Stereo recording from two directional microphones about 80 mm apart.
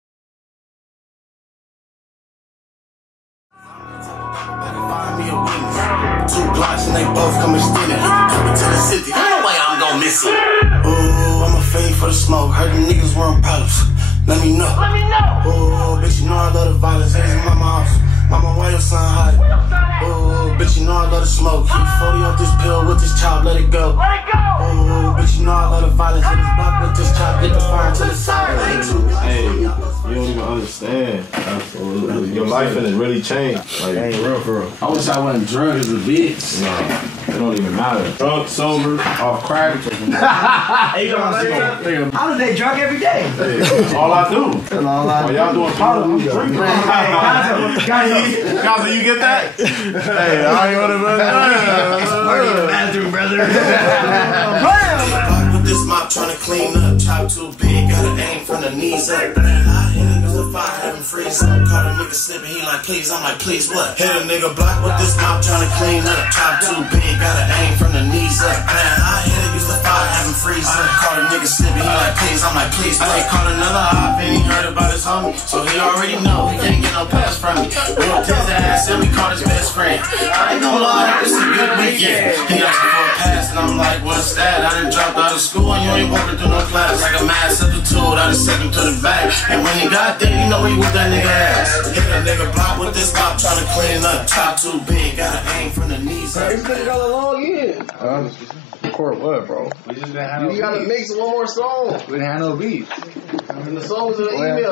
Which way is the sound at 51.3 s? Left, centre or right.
Right.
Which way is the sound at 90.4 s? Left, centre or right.
Centre.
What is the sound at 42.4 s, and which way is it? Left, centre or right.
A man's voice, centre.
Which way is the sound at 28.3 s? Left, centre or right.
Right.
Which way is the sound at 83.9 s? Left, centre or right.
Centre.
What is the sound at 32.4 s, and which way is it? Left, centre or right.
Speech, centre.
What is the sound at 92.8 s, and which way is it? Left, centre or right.
Music, centre.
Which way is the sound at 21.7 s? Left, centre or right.
Centre.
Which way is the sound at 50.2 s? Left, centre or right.
Centre.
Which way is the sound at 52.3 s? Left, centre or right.
Centre.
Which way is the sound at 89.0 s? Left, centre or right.
Centre.